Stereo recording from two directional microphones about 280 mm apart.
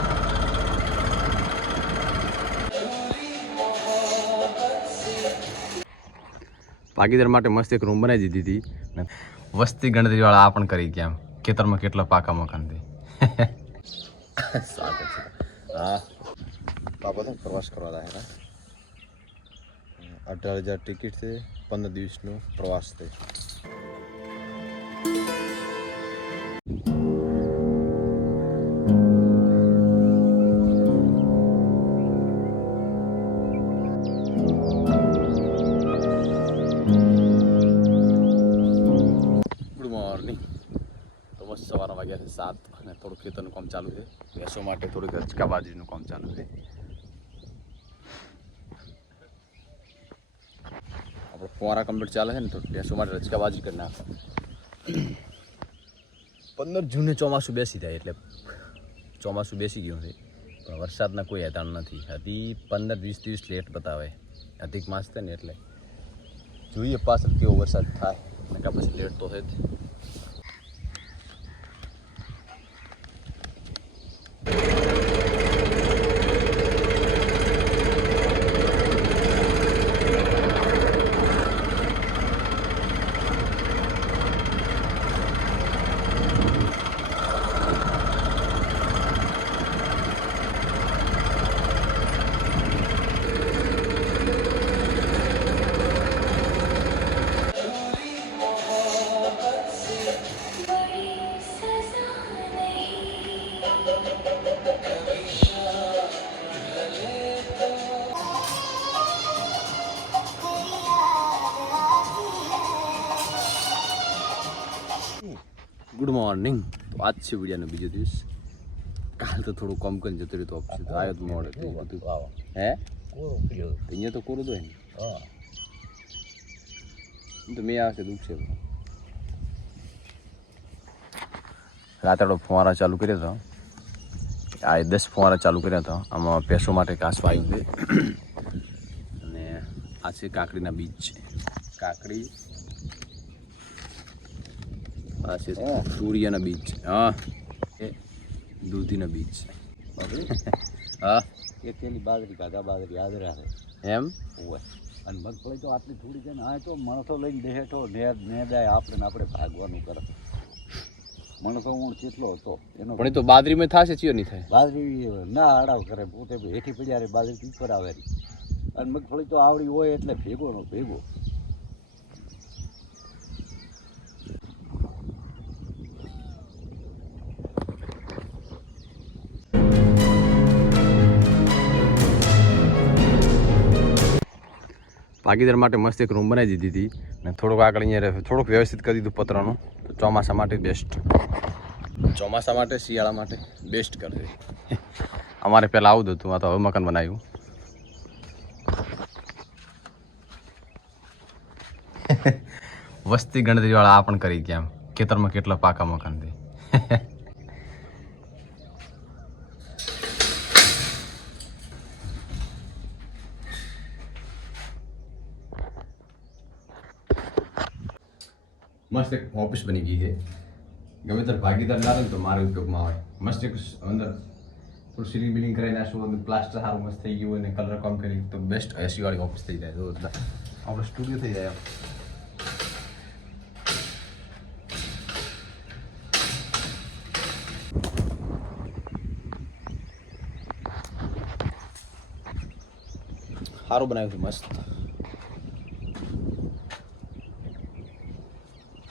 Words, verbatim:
ભાગીદાર માટે મસ્ત એક રૂમ બનાવી દીધી હતી. વસ્તી ગણતરી વાળા આ પણ કરી ગયા ખેતરમાં કેટલા પાકા મકાન થી. સ્વાગત છે. હા બાપા તો પ્રવાસ કરવા રહ્યા અઢાર હજાર ટિકિટ છે, પંદર દિવસનો પ્રવાસ છે. સવારના વાગ્યા છે સાત અને થોડું ખેતરનું કામ ચાલુ છે. ભેંસો માટે થોડુંક રચકા બાજરીનું કામ ચાલુ છે. આપણે ફુવારા કમ્પ્લીટ ચાલે છે ને તો ભેંસો માટે રચકા બાજરી કરી નાખે. પંદર જૂને ચોમાસું બેસી જાય એટલે ચોમાસું બેસી ગયું છે પણ વરસાદના કોઈ હેતાણ નથી. હજી પંદર વીસ દિવસ લેટ બતાવે અધિક માસ છે ને એટલે જોઈએ પાછળ કેવો વરસાદ થાય ને કાં પછી લેટ તો છે જ. Good morning. તો આજ છે વિડીયોનો બીજો દિવસ. કાલ તો થોડું કમ કરીને જતો રહ્યો તો ઓફિસ તો આવ્યો તો મોડે બધું હે અહીંયા તો કોરું તો ને હા તો મેં આવશે દુઃખ છે. રાત્રે ફુવારા ચાલુ કર્યા હતા. આ દસ ફુવારા ચાલુ કર્યા હતા. આમાં ભેંસો માટે ઘાસ વાવ્યું છે અને આ છે કાકડીના બીજ છે. કાકડી આ છે તુરિયાના બીજ. હા એ દૂધીના બીજ. હા એક તેની બાજરી કાકા બાજરી યાદ રાખે એમ હોય. અને મગફળી તો આટલી થોડી છે ને આ તો માણસો લઈને દેહેઠો ને ને જાય આપણે ને આપણે ભાગવાનું કરે. માણસો હું કેટલો હતો એનો પણ તો બાજરીમાં થશે ચિયો નહીં થાય. બાજરી ના અડાવ કરે પોતે હેઠી પડ્યા રે બાજરી ઉપર આવે અને મગફળી તો આવડી હોય એટલે ભેગો નો ભેગો. ભાગીદાર માટે મસ્ત એક રૂમ બનાવી દીધી હતી ને થોડુંક આગળ અહીંયા થોડુંક વ્યવસ્થિત કરી દીધું પતરાનું. તો ચોમાસા માટે બેસ્ટ. ચોમાસા માટે શિયાળા માટે બેસ્ટ કરશે. અમારે પહેલાં આવું જ હતું. આ તો હવે મકાન બનાવ્યું. વસ્તી ગણતરી વાળા આ પણ કરી ગયા ખેતરમાં કેટલા પાકા મકાન થી. મસ્ત એક ઓફિસ બની ગઈ છે. ગમે ત્યારે ભાગીદાર ના રહે તો મારે ઉપયોગમાં આવે. મસ્ત એક અંદર થોડું સીલિંગ બિલિંગ કરાવી નાખશું. પ્લાસ્ટર સારું મસ્ત થઈ ગયું અને કલર કામ કરી તો બેસ્ટ એસી વાળી ઓફિસ થઈ જાય. તો આપણો સ્ટુડિયો થઈ જાય. સારું બનાવ્યું છે મસ્ત.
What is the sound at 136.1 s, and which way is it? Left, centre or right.
Speech, centre.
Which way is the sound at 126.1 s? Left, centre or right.
Centre.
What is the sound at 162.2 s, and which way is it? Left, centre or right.
Speech, left.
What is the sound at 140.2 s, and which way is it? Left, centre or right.
Speech, centre.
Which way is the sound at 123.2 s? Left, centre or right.
Right.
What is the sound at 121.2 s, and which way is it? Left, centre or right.
Speech, right.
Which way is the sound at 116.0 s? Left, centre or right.
Centre.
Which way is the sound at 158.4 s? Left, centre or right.
Left.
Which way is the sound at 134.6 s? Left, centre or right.
Centre.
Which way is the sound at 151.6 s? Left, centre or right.
Left.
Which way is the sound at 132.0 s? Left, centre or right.
Centre.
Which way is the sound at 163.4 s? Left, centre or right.
Centre.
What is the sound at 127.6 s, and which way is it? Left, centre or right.
Speech, centre.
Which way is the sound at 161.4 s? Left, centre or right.
Left.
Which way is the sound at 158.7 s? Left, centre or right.
Left.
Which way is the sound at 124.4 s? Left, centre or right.
Centre.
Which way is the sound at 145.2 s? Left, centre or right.
Centre.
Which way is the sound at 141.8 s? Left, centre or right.
Centre.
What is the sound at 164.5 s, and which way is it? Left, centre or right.
Speech, left.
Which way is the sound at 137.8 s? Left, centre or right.
Centre.